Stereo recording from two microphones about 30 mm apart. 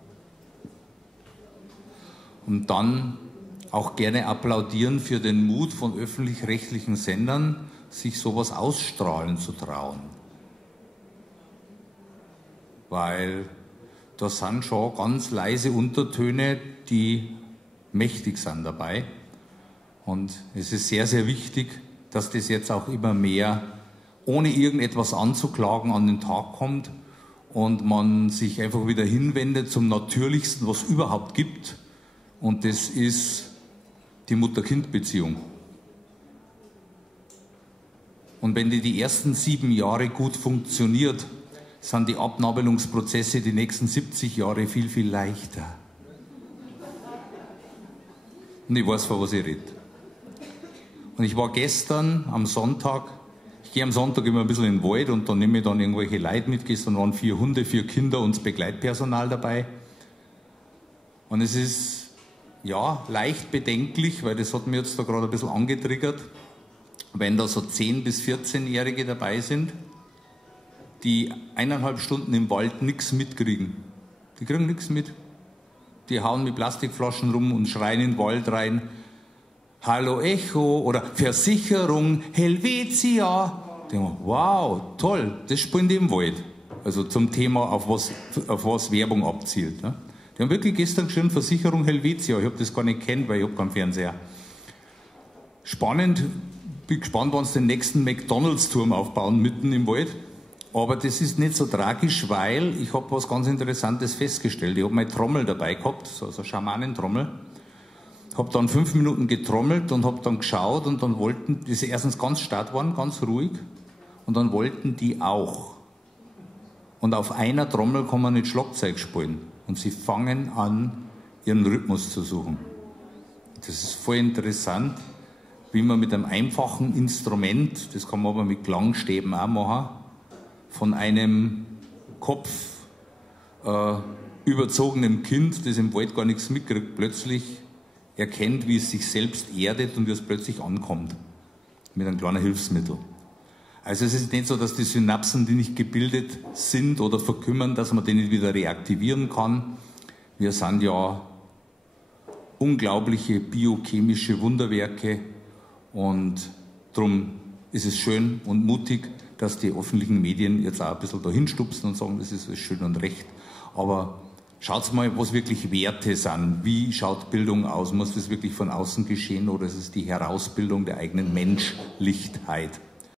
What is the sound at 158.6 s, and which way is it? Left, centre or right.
A man's voice, centre.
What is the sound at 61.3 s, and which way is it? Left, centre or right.
A man's voice, centre.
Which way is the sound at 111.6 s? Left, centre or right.
Centre.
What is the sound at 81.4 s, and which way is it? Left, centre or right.
A man's voice, centre.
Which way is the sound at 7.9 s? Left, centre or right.
Centre.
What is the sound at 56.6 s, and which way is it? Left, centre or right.
A man's voice, centre.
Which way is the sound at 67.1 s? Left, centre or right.
Centre.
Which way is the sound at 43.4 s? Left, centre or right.
Centre.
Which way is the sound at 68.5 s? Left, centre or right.
Centre.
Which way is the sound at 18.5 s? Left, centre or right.
Centre.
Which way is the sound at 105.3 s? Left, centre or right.
Centre.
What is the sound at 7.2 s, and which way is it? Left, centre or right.
A man's voice, centre.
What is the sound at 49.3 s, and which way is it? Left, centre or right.
A man's voice, centre.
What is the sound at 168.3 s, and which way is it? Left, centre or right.
Speech, centre.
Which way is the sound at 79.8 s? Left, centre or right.
Centre.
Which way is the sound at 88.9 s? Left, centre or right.
Centre.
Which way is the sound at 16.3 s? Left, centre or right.
Centre.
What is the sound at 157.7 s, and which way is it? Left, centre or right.
A man's voice, centre.